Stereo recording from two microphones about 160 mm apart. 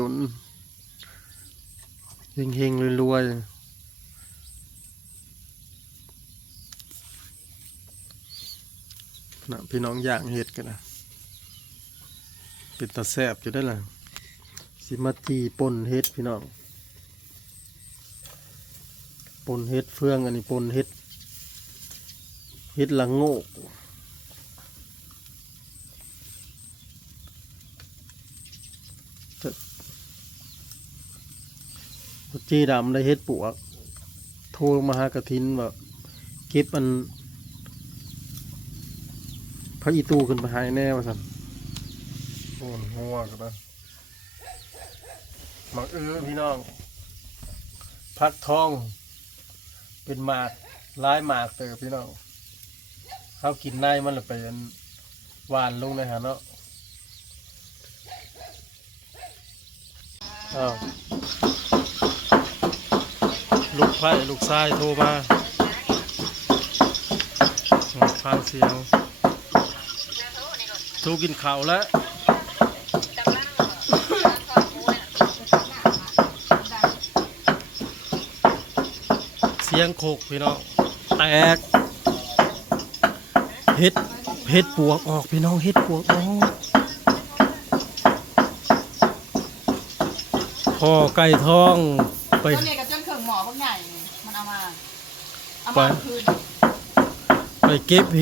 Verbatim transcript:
เฮงเฮงรวยๆนะพี่น้องย่างเห็ดกันนะเป็นตาแซ่บอยู่ได้ล่ะสิมาตีป่นเห็ดพี่น้องป่นเห็ดเฟืองอันนี้ป่นเห็ดเห็ดละโงกจีดำได้เห็ดปวกโทรมาหากระทินแบบเก็บอันพระอีตูขึ้นไปหายแน่มาสั่นโอ้โหกันนะหมักอื้อพี่น้องพักทองเป็นหมากลายหมากเต๋อพี่น้องเขากินได้มันเลยไปหวานลงในหาเนาะอ้าวลูกไผ่ลูกชายโทรมาฟังเสียงโทรกินข้าวแล้วเสียงโขกพี่น้องแตกเฮ็ดเฮ็ดปวกออกพี่น้องเฮ็ดปวกออกพ่อไก่ทองไปหมอพวกใหญ่มันเอามาเอามาคืนไปเก็บ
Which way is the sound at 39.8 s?
10° right (ahead or behind).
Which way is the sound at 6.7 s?
5° left (ahead or behind).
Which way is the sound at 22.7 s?
5° right (ahead or behind).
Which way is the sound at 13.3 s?
15° right (ahead or behind).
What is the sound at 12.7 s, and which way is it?
Speech, 5° right (ahead or behind).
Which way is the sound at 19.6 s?
5° right (ahead or behind).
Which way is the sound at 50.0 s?
25° right (ahead or behind).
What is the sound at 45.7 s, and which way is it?
Speech, 25° right (ahead or behind).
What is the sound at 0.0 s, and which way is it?
Speech, centre (ahead or behind).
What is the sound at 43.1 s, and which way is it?
Speech, 25° right (ahead or behind).